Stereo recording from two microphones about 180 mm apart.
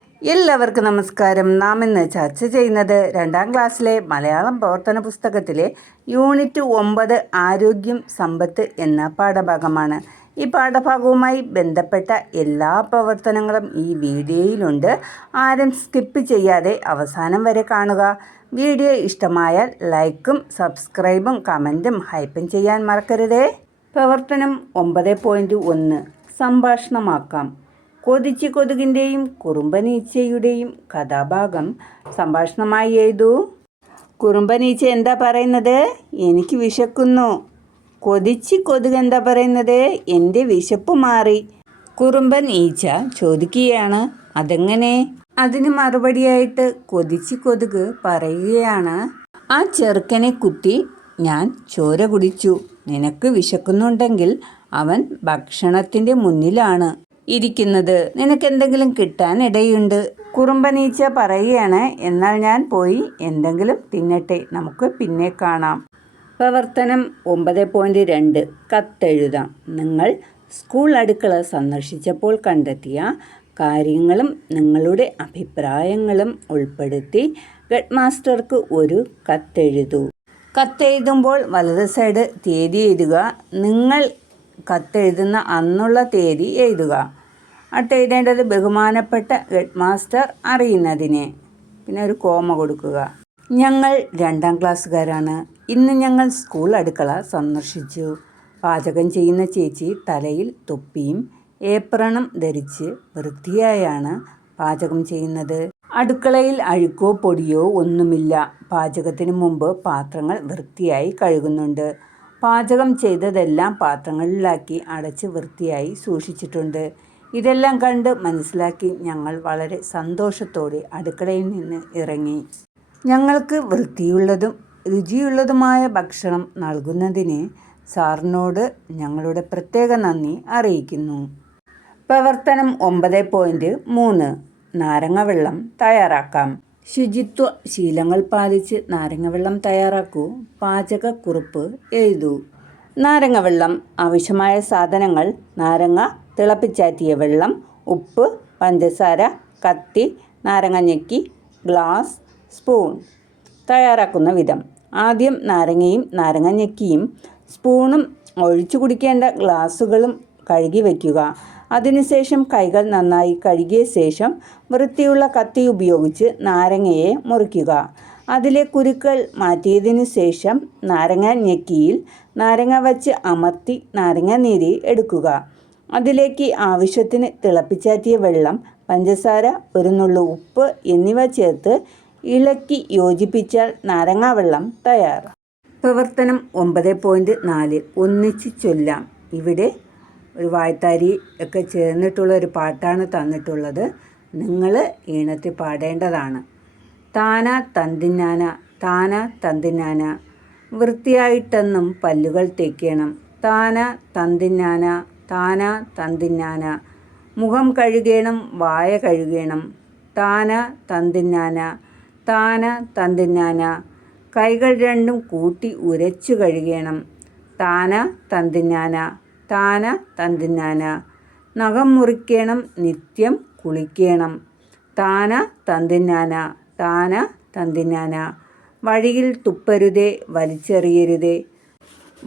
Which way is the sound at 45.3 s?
15° right (ahead or behind).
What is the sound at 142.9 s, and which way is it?
A woman's voice, centre (ahead or behind).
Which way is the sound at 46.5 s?
15° right (ahead or behind).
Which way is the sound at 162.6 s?
5° right (ahead or behind).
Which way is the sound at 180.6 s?
Centre (ahead or behind).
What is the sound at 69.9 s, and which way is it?
A woman's voice, 5° right (ahead or behind).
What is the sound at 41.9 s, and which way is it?
A woman's voice, 25° right (ahead or behind).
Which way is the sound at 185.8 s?
15° right (ahead or behind).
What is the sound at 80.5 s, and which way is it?
A woman's voice, 25° right (ahead or behind).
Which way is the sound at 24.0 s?
10° right (ahead or behind).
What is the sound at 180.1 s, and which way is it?
Speech, 15° left (ahead or behind).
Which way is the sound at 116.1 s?
10° right (ahead or behind).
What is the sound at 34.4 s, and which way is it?
Speech, centre (ahead or behind).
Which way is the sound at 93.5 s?
5° right (ahead or behind).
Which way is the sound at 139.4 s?
15° right (ahead or behind).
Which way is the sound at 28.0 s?
10° right (ahead or behind).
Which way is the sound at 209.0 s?
5° right (ahead or behind).